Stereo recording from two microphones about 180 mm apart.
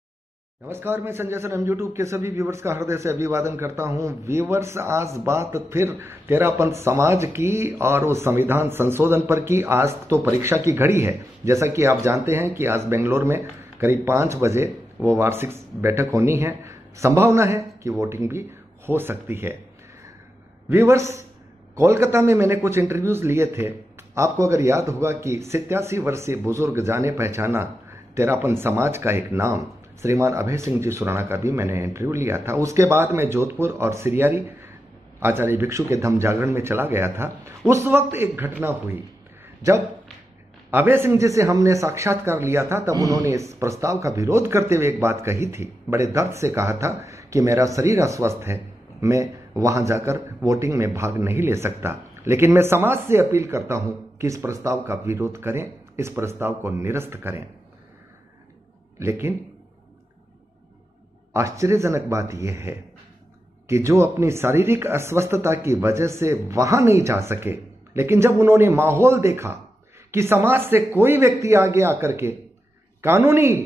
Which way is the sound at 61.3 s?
15° right (ahead or behind).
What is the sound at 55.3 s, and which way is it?
Speech, 15° right (ahead or behind).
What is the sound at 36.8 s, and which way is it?
A man's voice, 15° right (ahead or behind).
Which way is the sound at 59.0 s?
15° right (ahead or behind).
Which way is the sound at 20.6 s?
15° right (ahead or behind).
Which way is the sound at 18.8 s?
10° right (ahead or behind).